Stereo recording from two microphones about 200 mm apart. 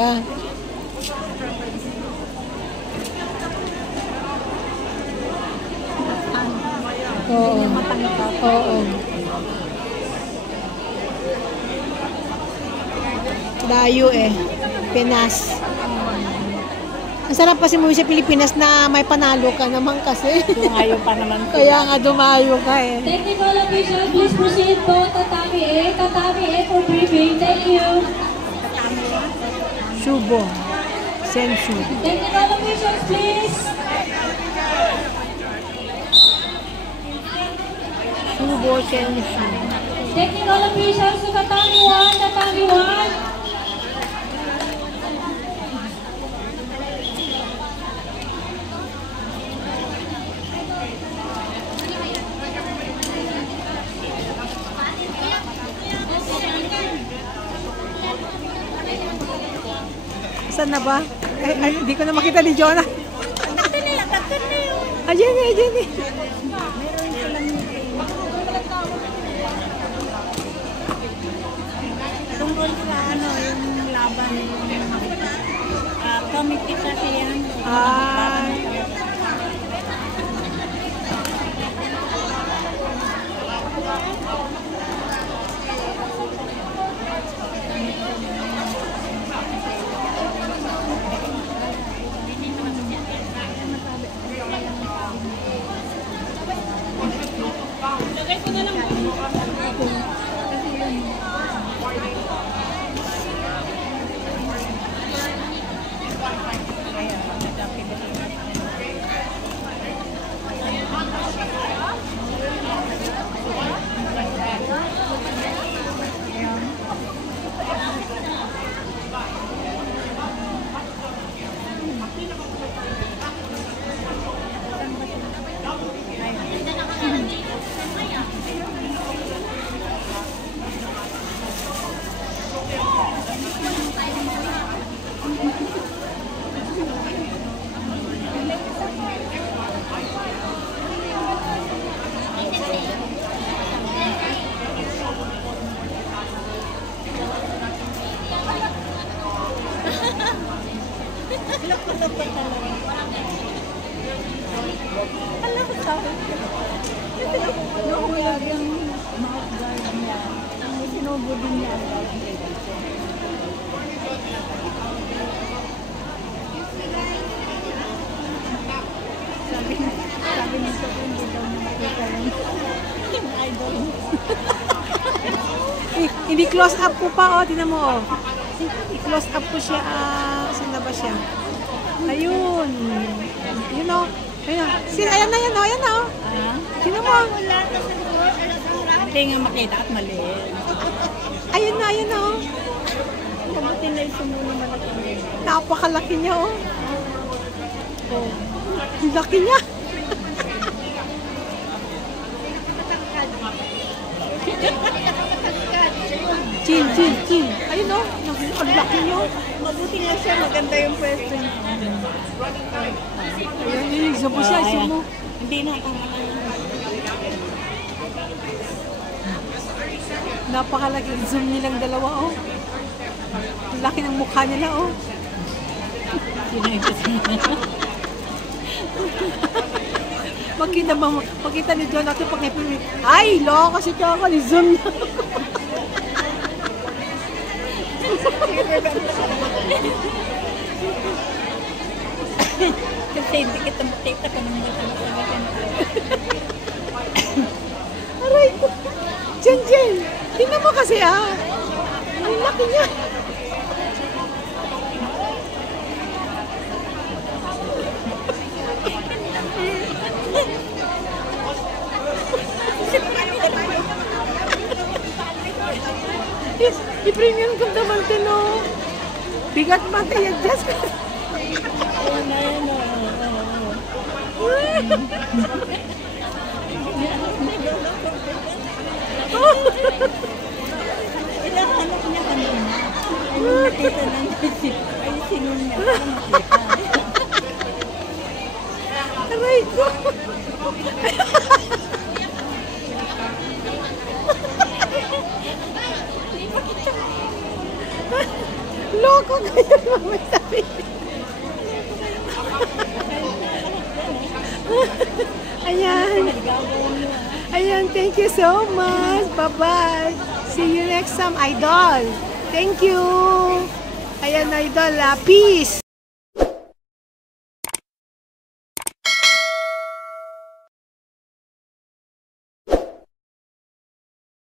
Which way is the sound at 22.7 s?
10° left (ahead or behind).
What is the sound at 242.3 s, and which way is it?
Chatter, 35° left (ahead or behind).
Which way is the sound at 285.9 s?
Centre (ahead or behind).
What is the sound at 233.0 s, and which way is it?
A woman's voice, centre (ahead or behind).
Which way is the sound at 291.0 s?
5° left (ahead or behind).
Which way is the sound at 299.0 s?
10° left (ahead or behind).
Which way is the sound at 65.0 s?
5° right (ahead or behind).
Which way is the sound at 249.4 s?
5° left (ahead or behind).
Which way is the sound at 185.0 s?
5° left (ahead or behind).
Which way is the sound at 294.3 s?
15° left (ahead or behind).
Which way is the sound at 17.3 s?
25° left (ahead or behind).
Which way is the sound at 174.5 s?
20° right (ahead or behind).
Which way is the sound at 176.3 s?
Centre (ahead or behind).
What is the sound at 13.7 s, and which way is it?
A woman's voice, 35° left (ahead or behind).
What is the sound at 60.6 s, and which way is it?
A woman's voice, 5° right (ahead or behind).